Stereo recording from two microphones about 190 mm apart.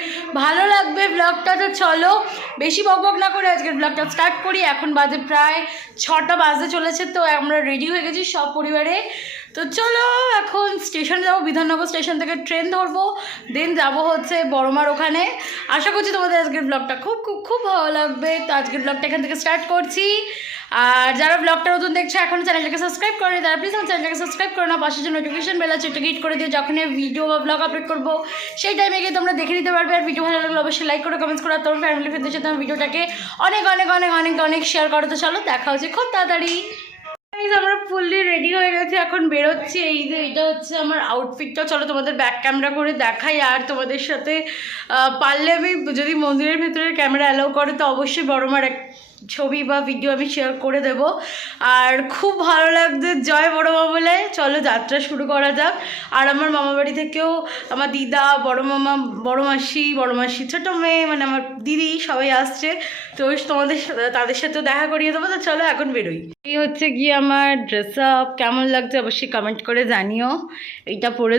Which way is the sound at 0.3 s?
Centre (ahead or behind).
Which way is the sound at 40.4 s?
25° right (ahead or behind).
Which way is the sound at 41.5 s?
Centre (ahead or behind).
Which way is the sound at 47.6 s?
Centre (ahead or behind).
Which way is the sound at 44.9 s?
Centre (ahead or behind).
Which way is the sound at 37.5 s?
Centre (ahead or behind).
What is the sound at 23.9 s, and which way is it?
A man's voice, centre (ahead or behind).